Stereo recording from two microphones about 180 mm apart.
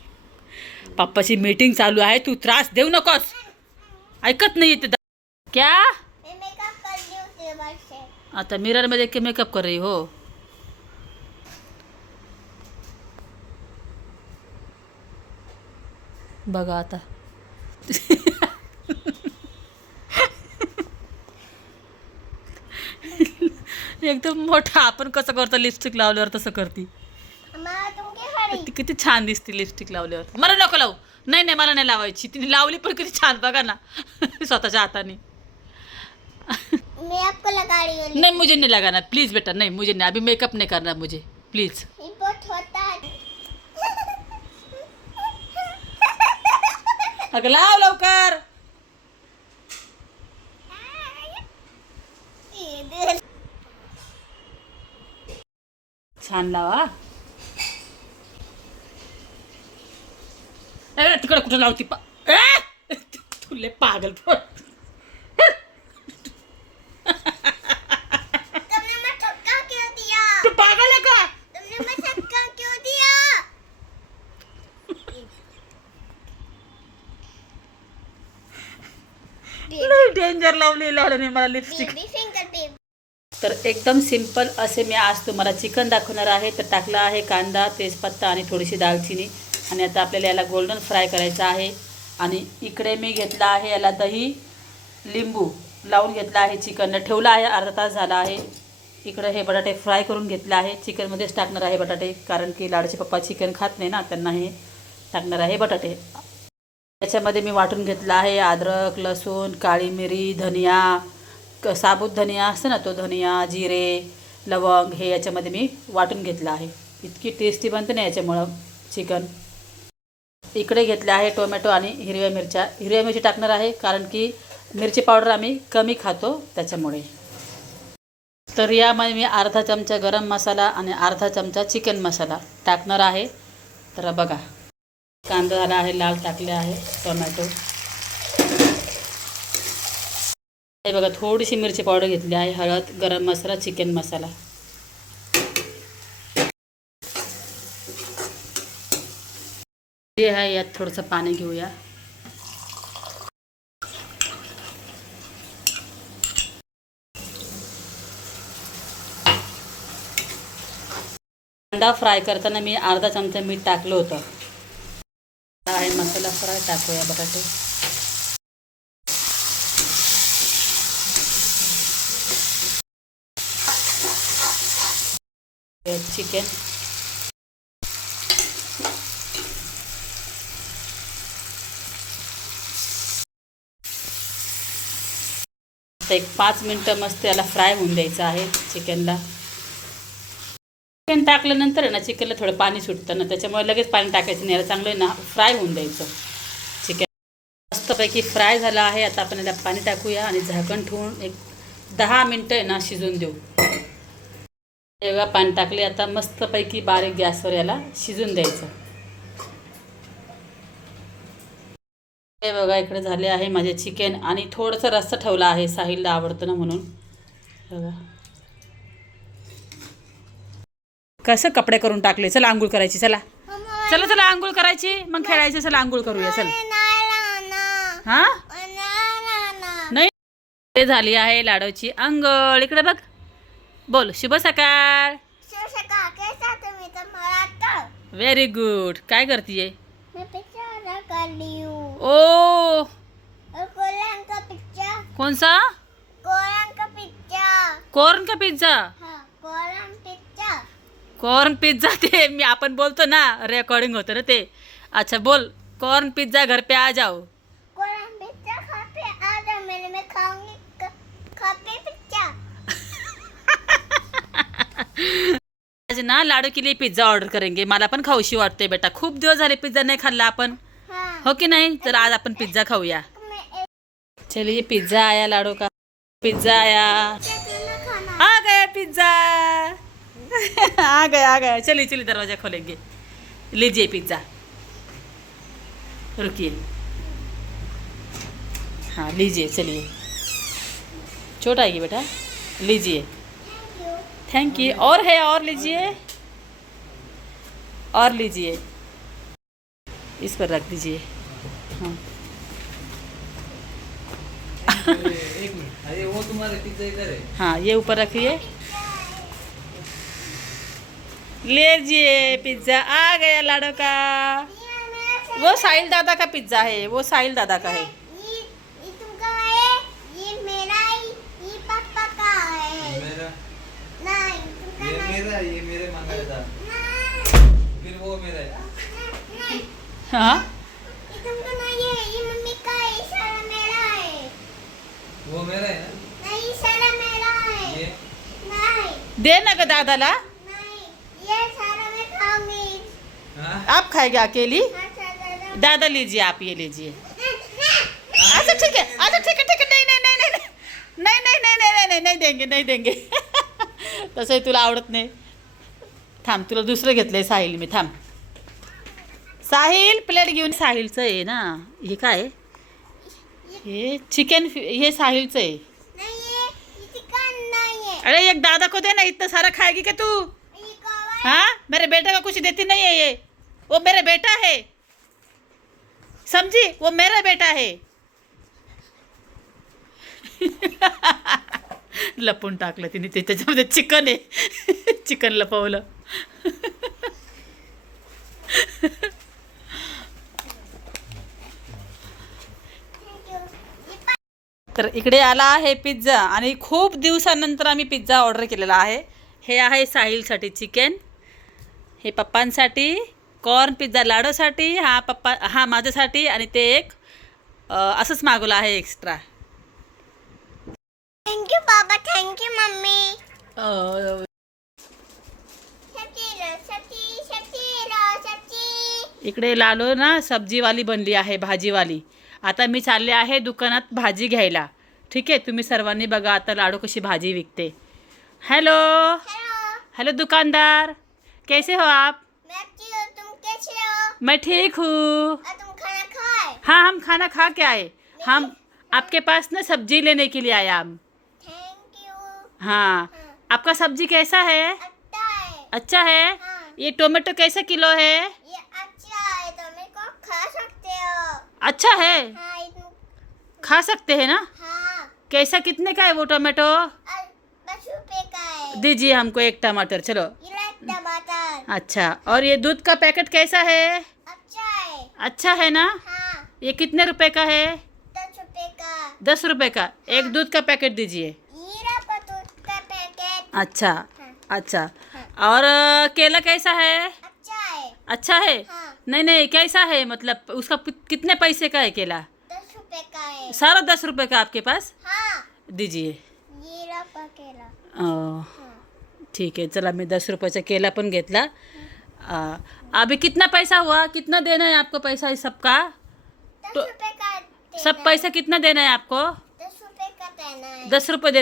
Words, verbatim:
पप्पाची meeting चालू आहे, तू त्रास देऊ नकोस. ऐकत नाही ते. क्या आता मिरर में देख के मेकअप कर रही हो? बघा आता. एकदम मोठा आपण कसं करतो लिपस्टिक लावल्यावर तसं करती. किती छान दिसते लिपस्टिक लावल्यावर. मला नको लावू. नाही नाही मला नाही लावायची. तिने लावली पण किती छान बघा ना स्वतःच्या हाताने. मैं आपको लगा रही हूं. नहीं मुझे नहीं लगाना प्लीज बेटा. नहीं मुझे नहीं, अभी मेकअप नहीं करना मुझे प्लीज. बहुत होता है. अगं लाव लवकर. छान लावा. तिकडे कुठं लावती पा. तुले पागल. डेंजर लावली लावलं नाही मला लिपस्टिक. तर एकदम सिंपल असे मी आज तुम्हाला चिकन दाखवणार आहे. तर टाकला आहे कांदा, तेजपत्ता आणि थोडीशी दालचिनी. आणि आता आपल्याला याला गोल्डन फ्राय करायचं आहे. आणि इकडे मी घेतला आहे याला दही, लिंबू लावून घेतला आहे. चिकनला ठेवला आहे, अर्धा तास झाला आहे. इकडे हे बटाटे फ्राय करून घेतले आहे. चिकनमध्येच टाकणार आहे बटाटे, कारण की लाडचे पप्पा चिकन खात नाही ना, त्यांना हे टाकणार आहे बटाटे. त्याच्यामध्ये मी वाटून घेतला आहे अद्रक, लसूण, काळी मिरी, धनिया, साबूत धनिया असतं ना तो धनिया, जिरे, लवंग हे याच्यामध्ये मी वाटून घेतलं आहे. इतकी टेस्टी बनते ना याच्यामुळं चिकन. इकडे घेतले आहे टोमॅटो आणि हिरव्या मिरच्या. हिरव्या मिरची टाकणार आहे कारण की मिरची पावडर आम्ही कमी खातो त्याच्यामुळे. तर यामध्ये मी अर्धा चमचा गरम मसाला आणि अर्धा चमचा चिकन मसाला टाकणार आहे. तर बघा कांदा झाला आहे लाल, टाकले आहे टोमॅटो. हे बघा थोडीशी मिरची पावडर घेतली आहे, हळद, गरम मसाला, चिकन मसाला. हे आहे यात थोडंसं पाणी घेऊया. कांदा फ्राय करताना मी अर्धा चमचा मीठ टाकलं होतं. आहे मसाला फ्राय टाकूया बटाटे. चिकन एक पाच मिनटं मस्त याला फ्राय होऊन द्यायचं आहे चिकनला. चिकन टाकल्यानंतर आहे ना चिकनला थोडं पाणी सुटतं ना, त्याच्यामुळे लगेच पाणी टाकायचं नाही. याला चांगलं आहे ना फ्राय होऊन द्यायचं. चिकन मस्तपैकी फ्राय झालं आहे. आता आपण याला पाणी टाकूया आणि झाकण ठेवून एक दहा मिनटं आहे ना शिजून देऊ. तेव्हा पाणी टाकले. आता मस्तपैकी बारीक गॅसवर याला शिजून द्यायचं. हे बघा इकडे झाले आहे माझे चिकन. आणि थोडंसं रस्सा ठेवला आहे, साहिलला आवडतं ना म्हणून. बघा कसं कपडे करून टाकले. चला आंघोळ करायची. चला चला चला आंघोळ करायची, मग खेळायचं. चला आंघोळ करूया. चल हा नाही ते झाली आहे लाडूची आंघोळ. इकडे बघ, बोल शुभ सकाळ. Very good. काय करतीये? ओ कौन सा? कॉर्न का पिज्जा. कॉर्न का pizza? Corn pizza. Corn pizza ते मी आपण बोलतो ना, रेकॉर्डिंग होतं ना ते. अच्छा बोल, कॉर्न पिज्जा घर पे आ जाओ. Koran pizza kafe ada meleme kangi kafe pizza. आज ना लाडू के लिए पिझ्झा ऑर्डर करेंगे. मला पण खाऊशी वाटते बेटा. खूप दिवस झाले पिझ्झा नाही खाल्ला आपण. हो की नाही. तर आज आपण पिझ्झा खाऊया. चलिए पिज्जा आया लाडू का. पिज्जा आया. आ गया पिज्जा. आ गया आ गया. चलिए चलिए दरवाजा खोलेंगे. लीजिए पिज्जा. रुकिए. हाँ लीजिए. चलिए छोटा आएगी बेटा. लीजिए. Thank you. और है और लीजिए. और लीजिए. इस पर रख दीजिए. हाँ एक मिनट. अरे वो तुम्हारे पिज्जा इधर है. हाँ ये ऊपर रखिए. लीजिए पिज्जा आ गया लाडो का. वो साहिल दादा का पिज्जा है. वो साहिल दादा का है. ये ये तुमका है. ये मेरा ये पापा का है. मेरा नहीं तुमका ये मेरा ये मेरे मंगाया था. फिर वो मेरा है. हाँ ये तुमका नहीं है. ये मम्मी का है. सारा मेरा है. वो मेरा है ना. नहीं सारा मेरा है. ये नहीं दे ना ग दादाला. आप खाएगा अकेली. दादा लीजिए आप ये लीजिए. अच्छा ठीक है. अच्छा ठीक है ठीक है. नहीं नहीं नहीं नहीं नहीं नहीं नहीं नहीं नहीं नहीं देंगे नाही देंगे. तसंही तुला आवडत नाही. थांब तुला दुसरं घेतलंय साहिल मी. थांब साहिल प्लेट घेऊन. साहिलचं आहे ना हे काय हे चिकन. हे साहिलचं आहे. अरे एक दादा को दे ना. इतना सारा खाएगी क्या तू. हाँ मेरे बेटे का कुछ देती नहीं है. ये वो मेरा बेटा है समझी. वो मेरा बेटा है. लपून टाकलं तिने ते. त्याच्यामध्ये चिकन आहे. चिकन लपवलं. तर इकडे आला आहे पिझ्झा. आणि खूप दिवसानंतर आम्ही पिझ्झा ऑर्डर केलेला आहे. हे आहे साहिलसाठी चिकन. हे पप्पांसाठी कॉर्न पिझ्झा लाडूसाठी. हा पप्पा हा माझ्यासाठी. आणि ते एक असंच मागवलं आहे एक्स्ट्रा. थँक्यू बाबा. Thank you mummy. इकडे लालो ना सब्जीवाली बनली आहे. भाजीवाली. आता मी चालले आहे दुकानात भाजी घ्यायला. ठीक आहे. तुम्ही सर्वांनी बघा आता लाडू कशी भाजी विकते. हेलो हेलो दुकानदार. कैसे हो आप. मैं अच्छी हूँ. तुम कैसे हो. मैं ठीक हूँ. तुम खाना खाए. हाँ हम खाना खा के आए. हम आपके पास ना सब्जी लेने के लिए आए हम. Thank you. हाँ, हाँ आपका सब्जी कैसा है. अच्छा है. अच्छा है. हाँ. ये टोमेटो कैसे किलो है. ये अच्छा है. टोमेटो खा सकते हो. अच्छा है. हाँ, खा सकते हैं ना. हाँ. कैसा कितने का है वो टोमेटो. दस रुपए का है. दीजिए हमको एक टमाटर. चलो टमाटर. अच्छा. और ये दूध का पैकेट कैसा है. अच्छा है. अच्छा है ना. हाँ. ये कितने रुपए का है. दस रुपए का. दस रुपए का. हाँ. एक दूध का पैकेट दीजिए. दूध का पैकेट. अच्छा. हाँ. अच्छा. हाँ. और केला कैसा है. अच्छा है. अच्छा है. हाँ. नहीं नहीं कैसा है मतलब उसका कितने पैसे का है केला. दस रुपए का है. सारा दस रुपए का आपके पास. हाँ. दीजिए. केला. ठीक है. चला मैं दस रुपयाचा केला पण घेतला. अभी कितना पैसा हुआ. कितना देना है आपको पैसा इस सबका. दस रुपये का. सब पैसा कितना देना है आपको. दस रुपये का देना है. दस रुपये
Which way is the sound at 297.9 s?
10° left (ahead or behind).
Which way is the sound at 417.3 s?
Centre (ahead or behind).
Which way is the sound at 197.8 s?
Centre (ahead or behind).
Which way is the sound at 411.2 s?
35° left (ahead or behind).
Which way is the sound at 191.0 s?
Centre (ahead or behind).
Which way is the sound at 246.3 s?
35° left (ahead or behind).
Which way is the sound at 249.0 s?
25° left (ahead or behind).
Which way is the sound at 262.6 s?
Centre (ahead or behind).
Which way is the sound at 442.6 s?
10° right (ahead or behind).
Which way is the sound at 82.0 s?
55° left (ahead or behind).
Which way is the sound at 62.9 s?
35° right (ahead or behind).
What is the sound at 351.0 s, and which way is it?
A woman's voice, 15° left (ahead or behind).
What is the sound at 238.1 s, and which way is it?
Speech, centre (ahead or behind).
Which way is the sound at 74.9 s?
5° right (ahead or behind).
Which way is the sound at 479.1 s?
10° right (ahead or behind).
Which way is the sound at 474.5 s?
15° right (ahead or behind).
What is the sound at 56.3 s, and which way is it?
Speech, 25° right (ahead or behind).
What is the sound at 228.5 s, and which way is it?
Child singing, 5° left (ahead or behind).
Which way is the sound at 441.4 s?
5° right (ahead or behind).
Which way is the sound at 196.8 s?
Centre (ahead or behind).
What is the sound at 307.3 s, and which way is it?
A woman's voice, 5° left (ahead or behind).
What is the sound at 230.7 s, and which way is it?
Speech, centre (ahead or behind).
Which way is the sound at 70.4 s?
30° right (ahead or behind).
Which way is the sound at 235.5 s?
25° left (ahead or behind).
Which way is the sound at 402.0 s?
Centre (ahead or behind).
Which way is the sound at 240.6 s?
30° left (ahead or behind).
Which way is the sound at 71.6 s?
65° left (ahead or behind).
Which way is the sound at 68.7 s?
65° left (ahead or behind).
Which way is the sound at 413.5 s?
25° right (ahead or behind).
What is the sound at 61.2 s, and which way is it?
Speech, 15° right (ahead or behind).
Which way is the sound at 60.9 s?
20° right (ahead or behind).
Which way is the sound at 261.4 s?
30° left (ahead or behind).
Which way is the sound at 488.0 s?
5° right (ahead or behind).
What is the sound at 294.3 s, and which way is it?
A woman's voice, centre (ahead or behind).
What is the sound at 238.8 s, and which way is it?
Speech, centre (ahead or behind).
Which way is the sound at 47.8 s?
15° right (ahead or behind).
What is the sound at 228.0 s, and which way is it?
Speech, 15° left (ahead or behind).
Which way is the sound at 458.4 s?
Centre (ahead or behind).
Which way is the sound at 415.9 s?
5° right (ahead or behind).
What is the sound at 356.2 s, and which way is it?
A woman's voice, 10° left (ahead or behind).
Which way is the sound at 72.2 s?
65° left (ahead or behind).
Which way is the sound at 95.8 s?
Centre (ahead or behind).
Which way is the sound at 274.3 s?
5° right (ahead or behind).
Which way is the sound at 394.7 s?
Centre (ahead or behind).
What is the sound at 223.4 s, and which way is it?
Speech, centre (ahead or behind).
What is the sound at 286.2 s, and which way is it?
Speech, 5° right (ahead or behind).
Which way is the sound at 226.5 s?
Centre (ahead or behind).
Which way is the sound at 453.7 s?
5° right (ahead or behind).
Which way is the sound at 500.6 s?
5° right (ahead or behind).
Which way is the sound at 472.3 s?
10° right (ahead or behind).